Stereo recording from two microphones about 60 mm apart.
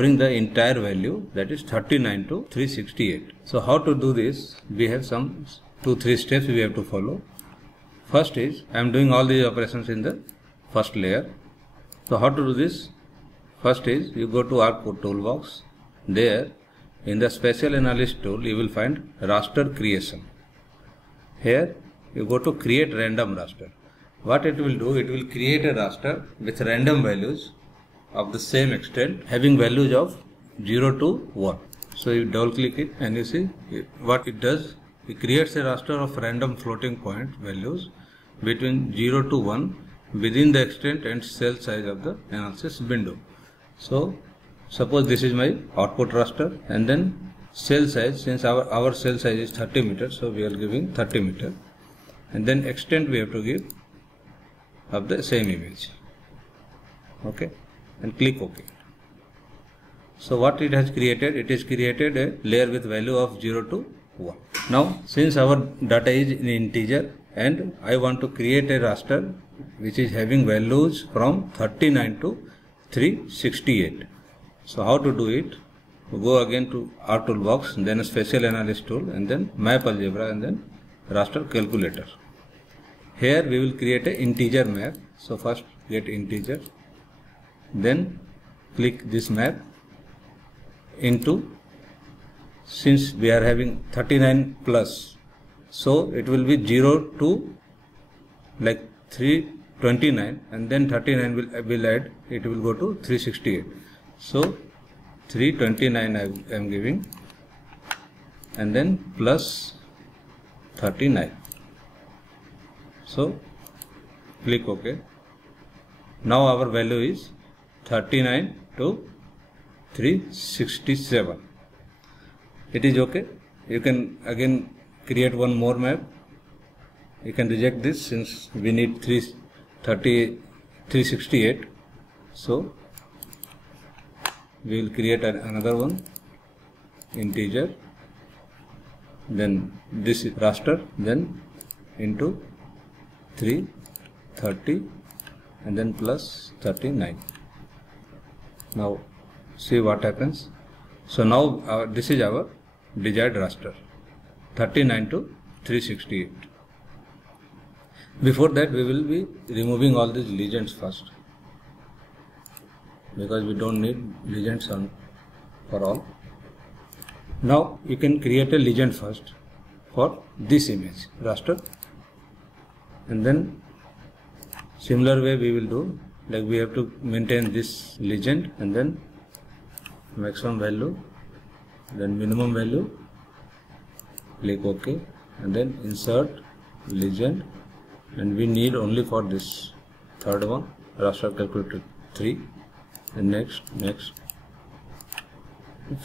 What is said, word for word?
bring the entire value, that is thirty-nine to three sixty-eight. So how to do this? We have some two three steps we have to follow. First is, I am doing all these operations in the first layer. So how to do this? First is, you go to ArcCode toolbox. There in the Spatial Analyst tool you will find raster creation. Here you go to create random raster. What it will do, it will create a raster with random values of the same extent, having values of zero to one. So you double click it and you see what it does. It creates a raster of random floating point values between zero to one within the extent and cell size of the analysis window. So suppose this is my output raster, and then cell size, since our, our cell size is thirty meters, so we are giving thirty meter, and then extent we have to give of the same image. Okay, and click OK. So what it has created, it is created a layer with value of zero to one. Now since our data is in integer and I want to create a raster which is having values from thirty-nine to three sixty-eight. So how to do it? We go again to our toolbox, then a Spatial Analyst tool, and then Map Algebra, and then Raster Calculator. Here we will create an integer map. So first get integer, then click this map into, since we are having thirty-nine plus, so it will be zero to like three twenty-nine, and then thirty-nine will, will add, it will go to three sixty-eight. So three twenty-nine I am giving, and then plus thirty-nine. So click OK. Now our value is thirty-nine to three sixty-seven. It is OK. You can again create one more map. You can reject this since we need three sixty-eight. So we will create another one, integer, then this is raster, then into three thirty, and then plus thirty-nine. Now see what happens. So now uh, this is our desired raster, thirty-nine to three sixty-eight. Before that we will be removing all these legends first, because we don't need legends on for all. Now you can create a legend first for this image raster, and then similar way we will do, like we have to maintain this legend, and then maximum value, then minimum value, click OK, and then insert legend, and we need only for this third one, raster calculator three. And next, next,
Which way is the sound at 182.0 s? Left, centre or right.
Centre.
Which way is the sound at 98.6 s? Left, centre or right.
Centre.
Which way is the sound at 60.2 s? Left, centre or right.
Centre.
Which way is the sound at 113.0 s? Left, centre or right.
Centre.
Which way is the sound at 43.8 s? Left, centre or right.
Centre.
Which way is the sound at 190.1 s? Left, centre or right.
Right.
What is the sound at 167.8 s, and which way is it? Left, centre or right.
A man's voice, centre.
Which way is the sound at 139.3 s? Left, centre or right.
Centre.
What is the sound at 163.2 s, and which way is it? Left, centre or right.
A man's voice, centre.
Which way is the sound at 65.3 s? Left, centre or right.
Centre.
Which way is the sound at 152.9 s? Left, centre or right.
Centre.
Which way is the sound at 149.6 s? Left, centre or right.
Centre.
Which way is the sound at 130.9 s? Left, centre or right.
Centre.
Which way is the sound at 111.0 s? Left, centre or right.
Centre.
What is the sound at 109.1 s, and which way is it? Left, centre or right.
A man's voice, centre.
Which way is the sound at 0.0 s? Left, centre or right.
Centre.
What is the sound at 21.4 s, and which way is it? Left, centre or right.
Speech, centre.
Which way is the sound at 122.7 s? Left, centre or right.
Centre.